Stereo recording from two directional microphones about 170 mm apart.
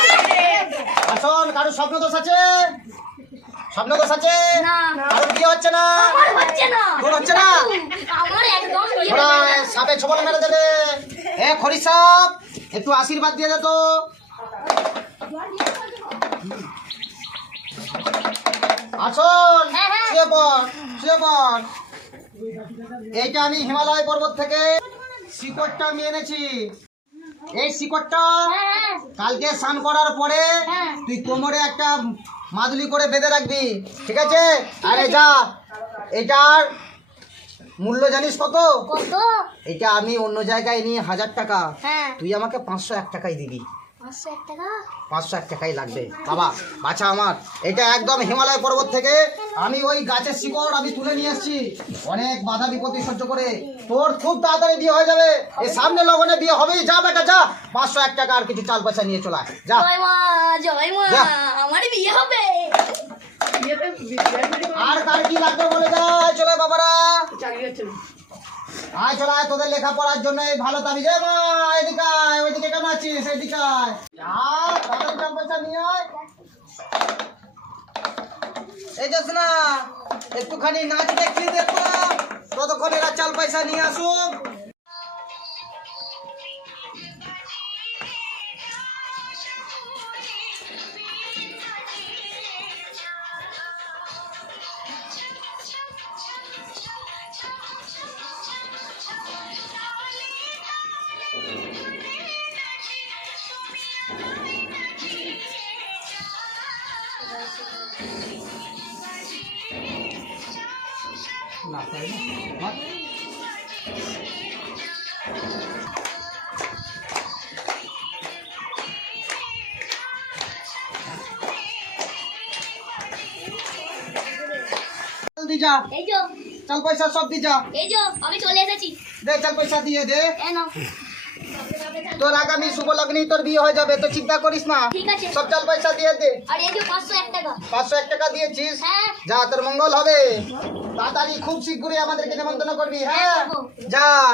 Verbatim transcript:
আসুন, কারোর স্বপ্ন দোষ আছে? স্বপ্ন দোষ আছে? কারোর বিয়ে হচ্ছে না? তোর হচ্ছে না? সাপে ছোবলে মেরে দেবে। এ খড়ি সাপ, একটু আশীর্বাদ দিয়ে দে তো। আসুন, শুয়ে পড়, শুয়ে পড়। এইটা আমি হিমালয় পর্বত থেকে শিকড়টা নিয়ে এনেছি। এই শিকড়টা কালকে স্নান করার পরে তুই কোমরে একটা মাদুলি করে বেঁধে রাখবি, ঠিক আছে? আরে যা, এটার মূল্য জানিস কত? কত? এটা আমি অন্য জায়গায় নিয়ে হাজার টাকা, তুই আমাকে পাঁচশো এক টাকায় দিবি। পাঁচশো এক টাকাই লাগবে বাবা, বাছা আমার। এটা একদম হিমালয় পর্বত থেকে আমি ওই গাছের শিকড় আমি তুলে নিয়ে এসেছি, অনেক বাধা বিপত্তি সহ্য করে। তোর খুব তাড়াতাড়ি বিয়ে হয়ে যাবে, এই সামনে লগনে বিয়ে হবেই। যা বেটা যা, পাঁচশো এক টাকা আর কিছু চাল পয়সা নিয়ে চলে যা। আমার বিয়ে হবে। আর কার কি লাগবে বলে যা। চলে বাবারা, আয় চলে আয়, তোদের লেখাপড়ার জন্য ভালো দাবি। যে মা এদিকে আয়, ওইদিকে কেন আছিস? এদিকে আয়, চাল পয়সা নিয়ে আয়। এই যাস না, একটুখানি নাচ দেখি দেখো, ততক্ষণ এরা চাল পয়সা নিয়ে আসুক। চাল পয়সা সব দি যা। এই যে আমি চলে এসেছি, দে চাল পয়সা দিয়ে দে। তোর আগামী শুভ লগ্নেই তোর বিয়ে হয়ে যাবে, তো চিন্তা করিস না। ঠিক আছে, সব চাল পয়সা দিয়ে দে। আর এই যে পাঁচশো এক টাকা, পাঁচশো এক টাকা দিয়েছিস? হ্যাঁ। যা, তোর মঙ্গল হবে। তাড়াতাড়ি খুব শীঘ্রই আমাদেরকে নিমন্ত্রণ করবি। হ্যাঁ যা।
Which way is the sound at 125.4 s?
5° right (ahead or behind).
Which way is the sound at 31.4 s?
20° left (ahead or behind).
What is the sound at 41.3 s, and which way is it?
Speech, 15° left (ahead or behind).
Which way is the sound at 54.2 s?
15° left (ahead or behind).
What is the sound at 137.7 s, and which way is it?
Speech, 5° right (ahead or behind).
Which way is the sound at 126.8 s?
5° left (ahead or behind).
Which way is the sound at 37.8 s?
5° left (ahead or behind).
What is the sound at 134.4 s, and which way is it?
Speech, 10° left (ahead or behind).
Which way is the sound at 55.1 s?
Centre (ahead or behind).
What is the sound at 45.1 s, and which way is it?
Speech, 10° left (ahead or behind).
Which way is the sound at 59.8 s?
15° right (ahead or behind).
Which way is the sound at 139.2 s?
15° right (ahead or behind).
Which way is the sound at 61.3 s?
60° right (ahead or behind).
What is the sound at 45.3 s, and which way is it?
Speech, centre (ahead or behind).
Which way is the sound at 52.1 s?
5° left (ahead or behind).